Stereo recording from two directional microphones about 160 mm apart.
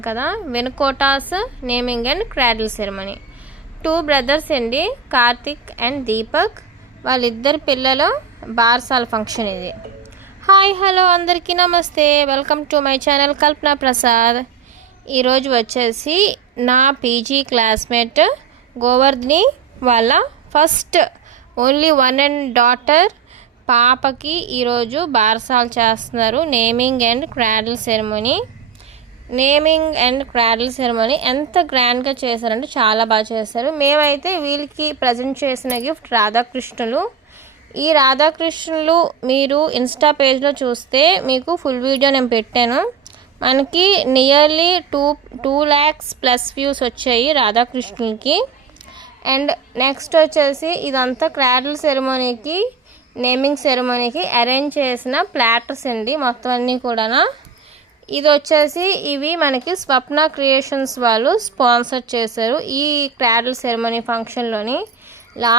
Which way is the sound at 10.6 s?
35° right (ahead or behind).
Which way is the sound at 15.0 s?
45° right (ahead or behind).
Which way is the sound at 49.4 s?
10° right (ahead or behind).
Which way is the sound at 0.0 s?
15° right (ahead or behind).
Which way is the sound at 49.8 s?
20° right (ahead or behind).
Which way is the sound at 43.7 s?
35° right (ahead or behind).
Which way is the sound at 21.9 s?
55° right (ahead or behind).